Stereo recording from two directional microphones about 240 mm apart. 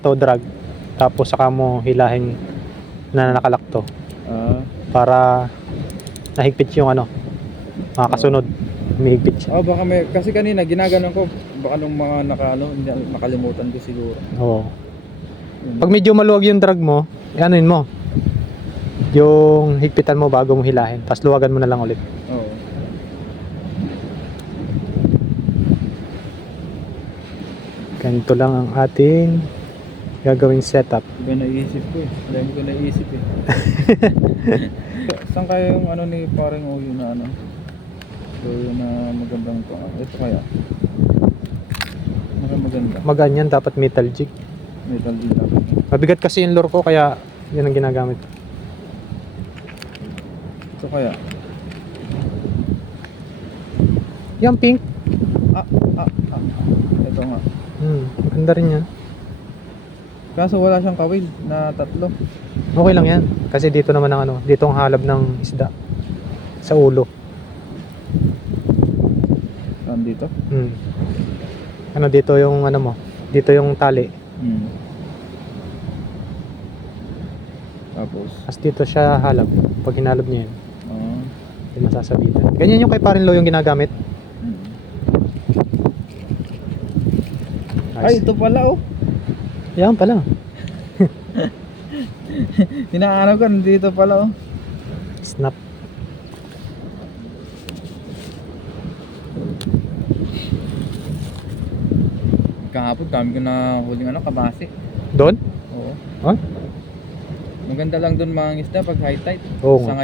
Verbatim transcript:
to drag, tapos saka mo hilahin na nakalak to. Uh, para nahigpit yung ano, makakasunod. Umihigpit siya. Oh, baka may, kasi kanina ginaganon ko, baka nung mga naka, ano, nakalimutan ko siguro. Oo. Pag medyo maluwag yung drag mo, ianuin mo. Yung higpitan mo bago mo hilahin, tapos luwagan mo na lang ulit. Oo. Ganito lang ang ating gagawing setup. Iba naisip ko eh. Dahil ko naisip eh. Saan kaya yung ano ni parang Oyo na ano? So yun na magandang pa. Ito kaya? Ano maganda? Maganyan, dapat metal jig. Metal jig dapat. Mabigat kasi yung lure ko kaya yun ang ginagamit. Ito kaya? Yung pink. Ah, ah, ah. Ito nga. Hmm, maganda rin yan. Kaso wala siyang kawil na tatlo. Okay lang yan. Kasi dito naman ang ano, dito ang halab ng isda. Sa ulo. Saan dito? Hmm. Ano dito yung ano mo? Dito yung tali. Hmm. Tapos? As dito siya halab. Pag hinalab niya yan. Uh. Hindi masasabitan. Ganyan yung kay Parin Lo yung ginagamit. Ay, ito pala oh. Yan pala. Hinahanap ko, dito pala oh. Snap. Kahapon kami ko na huling ano, kabasi. Doon? Oo. Huh? Maganda lang doon mga isda pag high tide. Oo.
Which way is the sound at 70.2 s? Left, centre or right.
Left.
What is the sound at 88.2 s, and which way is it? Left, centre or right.
Speech, left.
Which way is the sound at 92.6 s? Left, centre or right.
Left.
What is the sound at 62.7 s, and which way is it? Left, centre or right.
Speech, centre.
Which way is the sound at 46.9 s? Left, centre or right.
Centre.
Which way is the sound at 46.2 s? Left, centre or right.
Centre.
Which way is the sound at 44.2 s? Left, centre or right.
Centre.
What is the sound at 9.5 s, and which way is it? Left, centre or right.
Speech, left.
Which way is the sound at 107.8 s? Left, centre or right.
Left.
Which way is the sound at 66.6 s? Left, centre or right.
Centre.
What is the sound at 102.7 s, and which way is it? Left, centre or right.
Speech, left.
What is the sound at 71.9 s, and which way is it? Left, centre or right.
Speech, centre.